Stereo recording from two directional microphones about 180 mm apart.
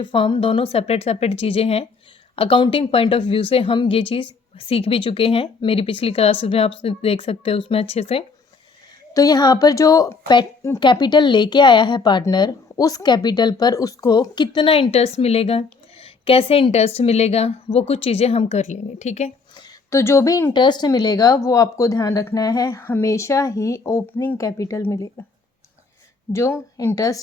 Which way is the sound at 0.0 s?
30° left (ahead or behind).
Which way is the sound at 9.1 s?
20° left (ahead or behind).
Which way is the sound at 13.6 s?
20° left (ahead or behind).